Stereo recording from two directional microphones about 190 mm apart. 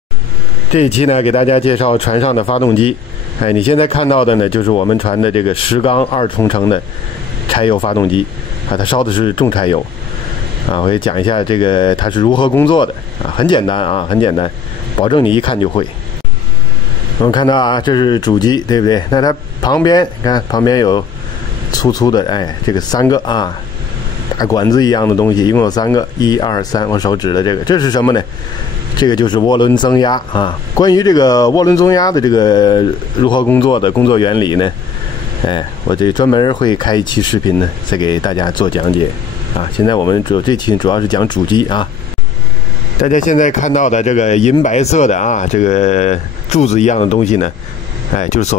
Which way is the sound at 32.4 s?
20° left (ahead or behind).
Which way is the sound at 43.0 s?
40° left (ahead or behind).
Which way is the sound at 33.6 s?
25° left (ahead or behind).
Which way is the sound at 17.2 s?
25° left (ahead or behind).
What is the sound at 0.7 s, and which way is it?
Speech, 35° left (ahead or behind).